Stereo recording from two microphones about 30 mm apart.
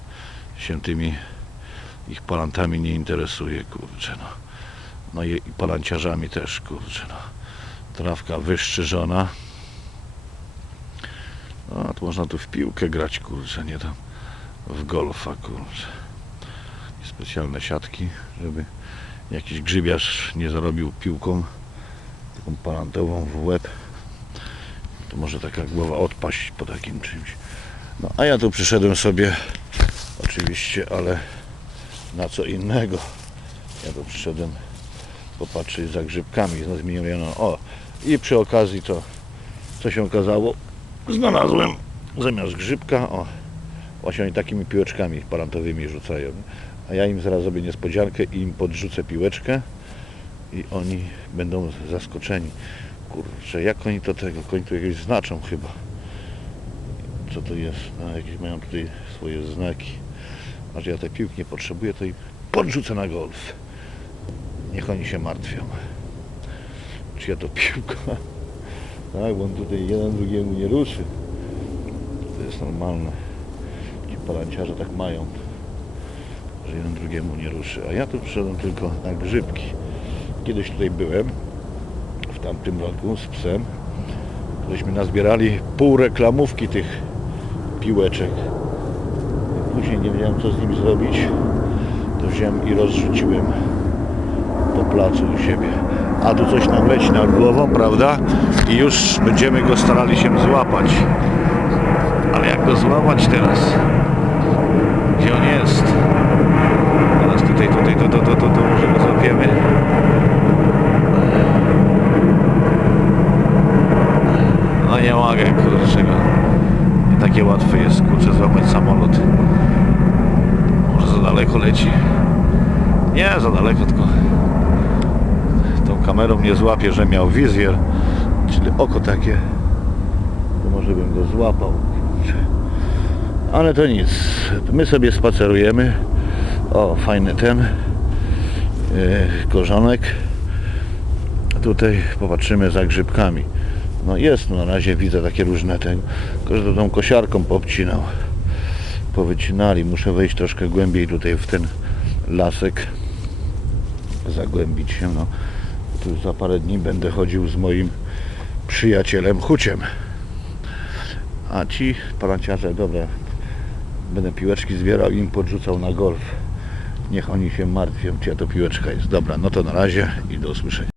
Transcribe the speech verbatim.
się tymi ich palantami nie interesuje, kurczę, no. No i palanciarzami też, kurczę, no. Trawka wyszczyżona. No, to można tu w piłkę grać, kurczę, nie tam w golfa, kurczę. I specjalne siatki, żeby jakiś grzybiarz nie zarobił piłką taką palantową w łeb. To może taka głowa odpaść po takim czymś. No a ja tu przyszedłem sobie oczywiście, ale na co innego. Ja tu przyszedłem popatrzeć za grzybkami. Zmieniono. O, i przy okazji to, co się okazało, znalazłem zamiast grzybka, o, właśnie oni takimi piłeczkami palantowymi rzucają. A ja im zaraz zrobię niespodziankę i im podrzucę piłeczkę i oni będą zaskoczeni. Kurczę, jak oni to tego, oni tu jakieś znaczą chyba. Co to jest? No, jakieś mają tutaj swoje znaki. A że ja tej piłki nie potrzebuję, to i podrzucę na golf. Niech oni się martwią. Czy ja to piłka? Tak, bo on tutaj jeden drugiemu nie ruszy. To jest normalne. Ci palanciarze tak mają, że jeden drugiemu nie ruszy. A ja tu przyszedłem tylko na grzybki. Kiedyś tutaj byłem w tamtym roku z psem. Żeśmy nazbierali pół reklamówki tych piłeczek. Później nie wiedziałem, co z nimi zrobić. To wziąłem i rozrzuciłem po placu u siebie. A tu coś nam leci nad głową, prawda? I już będziemy go starali się złapać. Ale jak go złapać teraz? Gdzie on jest? Teraz tutaj, tutaj, to, to, to, to, to może go złapiemy. No nie mogę, kurczę go. Nie takie łatwe jest, kurczę, złapać samolot. Może za daleko leci. Nie, za daleko, tylko tą kamerą nie złapię, że miał wizjer, czyli oko takie. To może bym go złapał. Ale to nic. My sobie spacerujemy. O, fajny ten yy, korzonek. Tutaj popatrzymy za grzybkami. No jest, no na razie widzę takie różne tego. Tylko że to tą kosiarką poobcinał. Powycinali. Muszę wejść troszkę głębiej tutaj w ten lasek. Zagłębić się, no. Tu za parę dni będę chodził z moim przyjacielem Huciem. A ci palanciarze, dobra, będę piłeczki zbierał i im podrzucał na golf. Niech oni się martwią, czyja to piłeczka jest. Dobra, no to na razie i do usłyszenia.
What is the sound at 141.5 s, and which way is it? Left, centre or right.
Speech, centre.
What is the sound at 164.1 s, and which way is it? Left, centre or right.
Speech, centre.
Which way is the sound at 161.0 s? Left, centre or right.
Centre.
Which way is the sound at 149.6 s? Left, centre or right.
Centre.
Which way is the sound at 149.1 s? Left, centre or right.
Centre.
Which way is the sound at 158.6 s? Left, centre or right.
Right.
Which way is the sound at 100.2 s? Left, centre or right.
Centre.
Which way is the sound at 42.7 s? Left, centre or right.
Centre.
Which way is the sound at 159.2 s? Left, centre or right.
Centre.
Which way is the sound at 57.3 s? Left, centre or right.
Centre.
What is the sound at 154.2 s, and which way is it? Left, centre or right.
Speech, centre.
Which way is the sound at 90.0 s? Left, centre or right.
Centre.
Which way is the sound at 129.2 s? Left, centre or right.
Centre.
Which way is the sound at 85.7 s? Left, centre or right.
Centre.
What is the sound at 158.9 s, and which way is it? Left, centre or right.
Speech, centre.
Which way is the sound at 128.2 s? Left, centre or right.
Centre.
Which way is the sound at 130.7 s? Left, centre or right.
Centre.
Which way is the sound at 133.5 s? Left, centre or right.
Centre.